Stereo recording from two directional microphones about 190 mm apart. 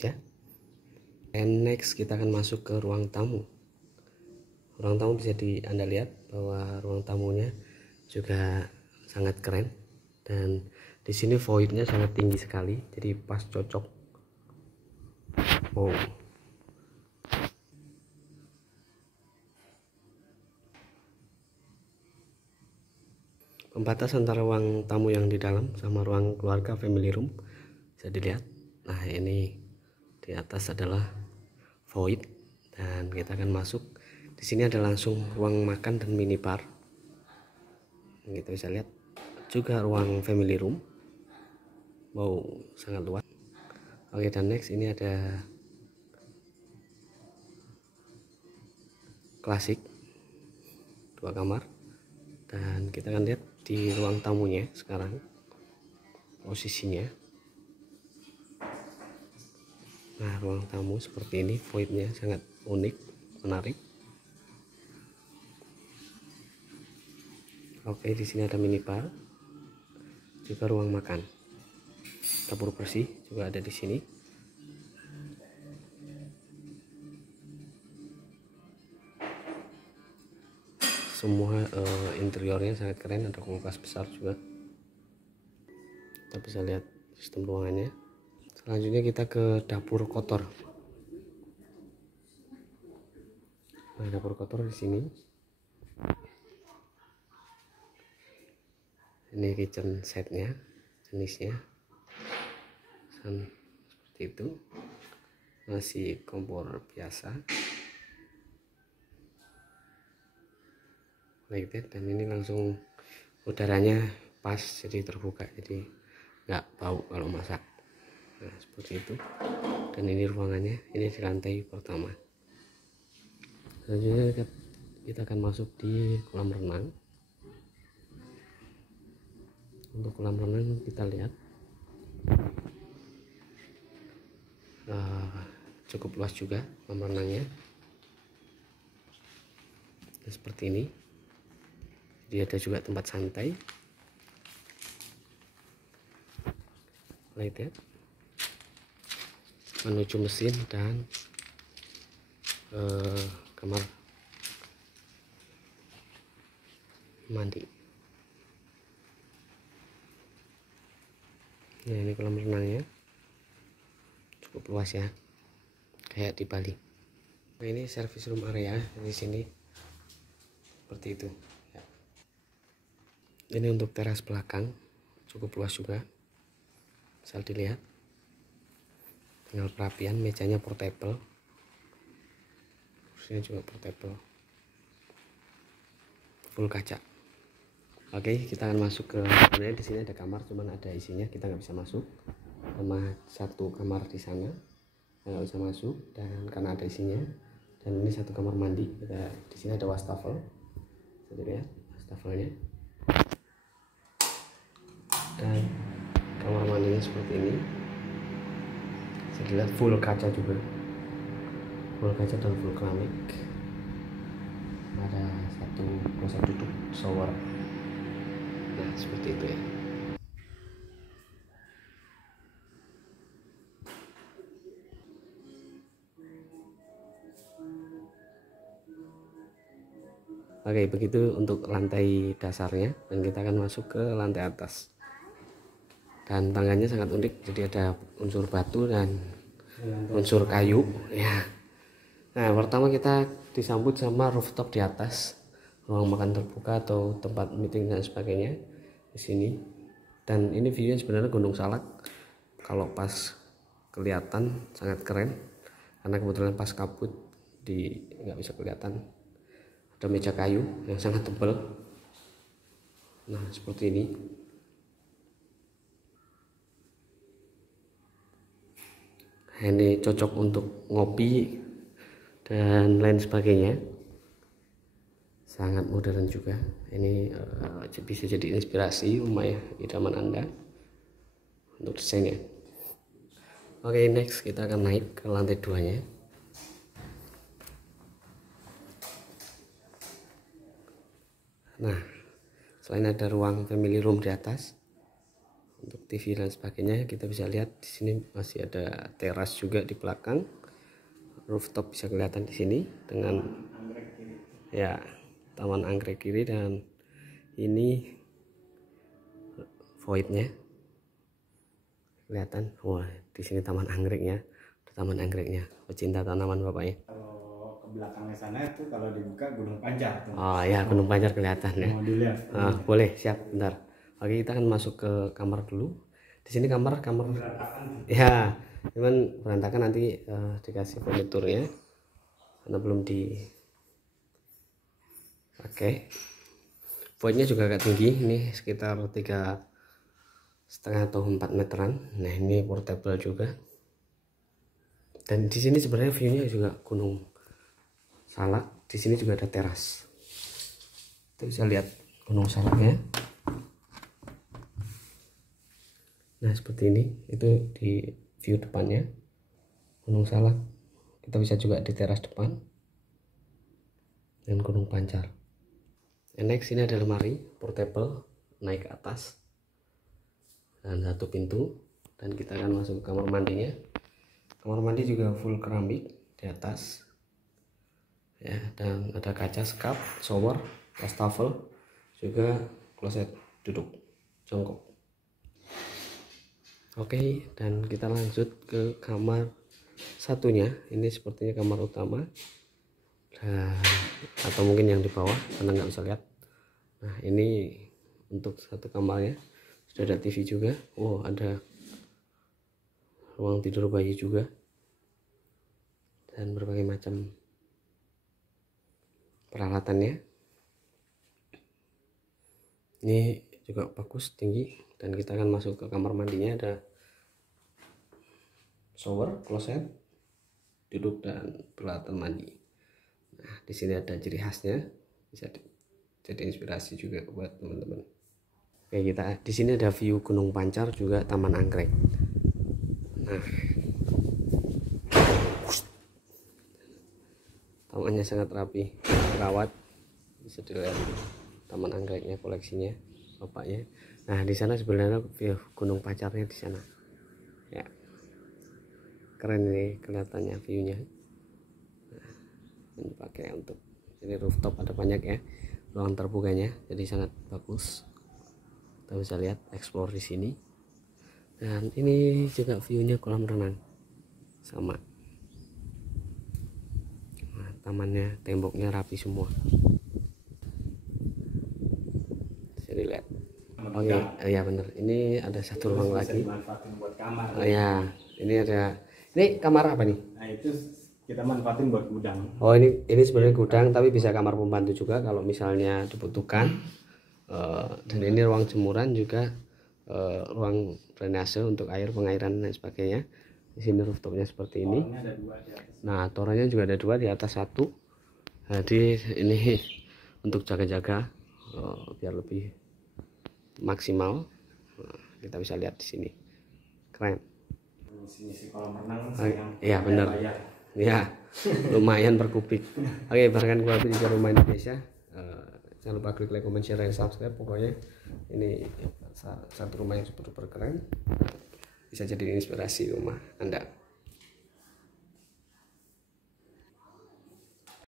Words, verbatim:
ya. And next kita akan masuk ke ruang tamu. Ruang tamu bisa di Anda lihat bahwa ruang tamunya juga sangat keren, dan di sini voidnya sangat tinggi sekali, jadi pas cocok. Oh, pembatas antara ruang tamu yang di dalam sama ruang keluarga family room bisa dilihat. Nah, ini di atas adalah void, dan kita akan masuk. Di sini ada langsung ruang makan dan minibar. Kita bisa lihat juga ruang family room. Wow, sangat luas. Oke, dan next ini ada klasik dua kamar, dan kita akan lihat di ruang tamunya sekarang posisinya. Nah, ruang tamu seperti ini, voidnya sangat unik, menarik. Oke, di sini ada minibar, juga ruang makan, dapur bersih juga ada di sini. Semua uh, interiornya sangat keren, ada kulkas besar juga. Kita bisa lihat sistem ruangannya. Selanjutnya kita ke dapur kotor. Nah, dapur kotor di sini. Ini kitchen setnya, jenisnya dan seperti itu. Masih kompor biasa. Like that. Dan ini langsung udaranya pas, jadi terbuka, jadi nggak bau kalau masak. Nah, seperti itu. Dan ini ruangannya, ini di lantai pertama. Selanjutnya kita akan masuk di kolam renang. Untuk kolam renang kita lihat uh, cukup luas juga kolam renangnya. Nah, seperti ini. Jadi ada juga tempat santai. Like that. Menuju mesin dan uh, kamar mandi. Nah, ini kolam renangnya cukup luas ya, kayak di Bali. Nah, ini service room area di sini seperti itu ya. Ini untuk teras belakang, cukup luas juga, bisa dilihat. Tinggal perapian, mejanya portable, kursinya juga portable, full kaca. Oke, kita akan masuk ke, sebenarnya di sini ada kamar, cuman ada isinya kita nggak bisa masuk, sama satu kamar di sana nggak bisa masuk, dan karena ada isinya. Dan ini satu kamar mandi. Kita di sini ada wastafel, bisa dilihat wastafelnya. Dan kamar mandinya seperti ini. Dilihat full kaca juga, full kaca dan full keramik. Ada satu kloset duduk, shower. Nah, seperti itu ya. Oke, begitu untuk lantai dasarnya, dan kita akan masuk ke lantai atas. Dan tangganya sangat unik, jadi ada unsur batu dan unsur kayu ya. Nah, pertama kita disambut sama rooftop di atas, ruang makan terbuka atau tempat meeting dan sebagainya di sini. Dan ini view-nya sebenarnya Gunung Salak. Kalau pas kelihatan sangat keren, karena kebetulan pas kabut di nggak bisa kelihatan. Ada meja kayu yang sangat tebal. Nah, seperti ini. Ini cocok untuk ngopi dan lain sebagainya, sangat modern juga. Ini uh, bisa jadi inspirasi rumah ya, idaman Anda untuk desainnya. Oke, okay, next kita akan naik ke lantai duanya. Nah, selain ada ruang family room di atas untuk T V dan sebagainya, kita bisa lihat di sini masih ada teras juga di belakang. Rooftop bisa kelihatan di sini dengan ya taman anggrek kiri, dan ini voidnya kelihatan. Wah, di sini taman anggreknya, taman anggreknya, pecinta tanaman bapaknya. Kalau ke belakangnya sana itu kalau dibuka Gunung Pancar tuh. Oh ya, Gunung Pancar kelihatan ya. Mau dilihat. Ah, boleh, siap, bentar. Oke, kita akan masuk ke kamar dulu. Di sini kamar kamar berantakan. Ya, cuman berantakan, nanti uh, dikasih furniturnya karena belum di pakai. Voidnya juga agak tinggi, ini sekitar tiga setengah atau empat meteran. Nah, ini portable juga. Dan di sini sebenarnya view-nya juga Gunung Salak. Di sini juga ada teras. Kita bisa lihat Gunung Salaknya. Nah, seperti ini, itu di view depannya Gunung Salak. Kita bisa juga di teras depan dan Gunung Pancar. And next, ini ada lemari portable naik ke atas dan satu pintu, dan kita akan masuk ke kamar mandinya. Kamar mandi juga full keramik di atas ya, dan ada kaca, skap, shower, wastafel, juga kloset duduk jongkok. Oke, dan kita lanjut ke kamar satunya. Ini sepertinya kamar utama, dan atau mungkin yang di bawah karena nggak bisa lihat. Nah, ini untuk satu kamarnya sudah ada T V juga. Oh, ada ruang tidur bayi juga, dan berbagai macam peralatannya. Ini juga bagus, tinggi. Dan kita akan masuk ke kamar mandinya. Ada shower, kloset, duduk, dan peralatan mandi. Nah, di sini ada ciri khasnya, bisa jadi inspirasi juga buat teman-teman. Oke, kita di sini ada view Gunung Pancar juga taman anggrek. Nah, tamannya sangat rapi, terawat. Bisa dilihat taman anggreknya, koleksinya bapaknya. Nah, di sana sebenarnya view Gunung Pancarnya di sana. Ya, keren ini kelihatannya viewnya. Nah, ini pakai untuk ini rooftop, ada banyak ya ruang terbukanya, jadi sangat bagus. Kita bisa lihat explore di sini. Dan ini juga viewnya kolam renang sama. Nah, tamannya, temboknya rapi semua. Bisa dilihat. Oke, okay. Ya bener. Ini ada satu ruang lagi. Buat kamar. Oh ya, ini ada. Ini kamar apa nih? Nah, itu kita manfaatin buat gudang. Oh, ini ini sebenarnya gudang, tapi bisa kamar pembantu juga kalau misalnya dibutuhkan. Uh, dan ini ruang jemuran juga, uh, ruang drainase untuk air, pengairan dan sebagainya. Di sini rooftopnya seperti ini. Ada dua di atas. Nah, torennya juga ada dua, di atas satu. Jadi ini untuk jaga-jaga uh, biar lebih maksimal. Nah, kita bisa lihat di sini, keren. Sini kolam renang. Iya benar. Ya, lumayan per kubik. Oke, berikan gua di rumah Indonesia. Uh, jangan lupa klik like, comment, share, dan subscribe. Pokoknya ini satu rumah yang super super keren. Bisa jadi inspirasi rumah Anda.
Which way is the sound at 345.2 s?
5° left (ahead or behind).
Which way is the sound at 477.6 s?
5° right (ahead or behind).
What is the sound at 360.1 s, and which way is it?
Speech, 10° left (ahead or behind).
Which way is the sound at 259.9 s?
Centre (ahead or behind).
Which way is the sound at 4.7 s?
10° right (ahead or behind).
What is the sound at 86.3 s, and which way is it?
Speech, centre (ahead or behind).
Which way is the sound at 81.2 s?
Centre (ahead or behind).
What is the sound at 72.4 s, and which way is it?
Cutlery, 10° right (ahead or behind).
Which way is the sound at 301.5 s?
Centre (ahead or behind).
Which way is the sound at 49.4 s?
5° right (ahead or behind).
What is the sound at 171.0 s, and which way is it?
Speech, centre (ahead or behind).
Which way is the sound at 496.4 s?
10° left (ahead or behind).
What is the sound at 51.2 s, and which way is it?
Speech, 5° right (ahead or behind).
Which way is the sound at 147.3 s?
10° left (ahead or behind).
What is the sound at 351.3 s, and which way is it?
Speech, 15° left (ahead or behind).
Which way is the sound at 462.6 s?
20° right (ahead or behind).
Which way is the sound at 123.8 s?
15° left (ahead or behind).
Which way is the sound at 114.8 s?
Centre (ahead or behind).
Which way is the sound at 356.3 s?
25° left (ahead or behind).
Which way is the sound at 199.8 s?
20° left (ahead or behind).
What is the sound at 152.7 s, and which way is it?
Speech, centre (ahead or behind).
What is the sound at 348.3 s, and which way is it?
Speech, 15° left (ahead or behind).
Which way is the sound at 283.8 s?
Centre (ahead or behind).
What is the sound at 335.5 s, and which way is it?
Speech, centre (ahead or behind).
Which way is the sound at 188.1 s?
Centre (ahead or behind).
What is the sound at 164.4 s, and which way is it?
Speech, 5° right (ahead or behind).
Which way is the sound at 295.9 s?
Centre (ahead or behind).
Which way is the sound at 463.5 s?
Centre (ahead or behind).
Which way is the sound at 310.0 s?
Centre (ahead or behind).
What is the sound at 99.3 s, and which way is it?
Speech, 10° right (ahead or behind).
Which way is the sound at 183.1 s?
10° right (ahead or behind).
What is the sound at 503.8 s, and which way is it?
Speech, centre (ahead or behind).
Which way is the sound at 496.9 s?
5° right (ahead or behind).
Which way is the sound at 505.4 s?
5° left (ahead or behind).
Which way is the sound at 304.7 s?
5° left (ahead or behind).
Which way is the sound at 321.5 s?
Centre (ahead or behind).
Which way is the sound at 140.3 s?
5° left (ahead or behind).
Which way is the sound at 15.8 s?
10° left (ahead or behind).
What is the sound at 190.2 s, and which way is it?
Speech, 20° left (ahead or behind).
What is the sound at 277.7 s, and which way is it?
Speech, 10° left (ahead or behind).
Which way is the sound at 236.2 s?
Centre (ahead or behind).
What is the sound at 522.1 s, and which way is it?
Speech, centre (ahead or behind).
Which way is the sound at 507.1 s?
10° left (ahead or behind).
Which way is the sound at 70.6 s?
10° right (ahead or behind).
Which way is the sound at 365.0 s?
Centre (ahead or behind).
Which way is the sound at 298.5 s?
Centre (ahead or behind).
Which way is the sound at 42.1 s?
5° right (ahead or behind).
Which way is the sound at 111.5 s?
Centre (ahead or behind).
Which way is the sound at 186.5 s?
5° right (ahead or behind).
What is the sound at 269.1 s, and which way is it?
Speech, centre (ahead or behind).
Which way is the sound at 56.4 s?
5° left (ahead or behind).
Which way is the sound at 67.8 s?
5° right (ahead or behind).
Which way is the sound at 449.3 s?
5° left (ahead or behind).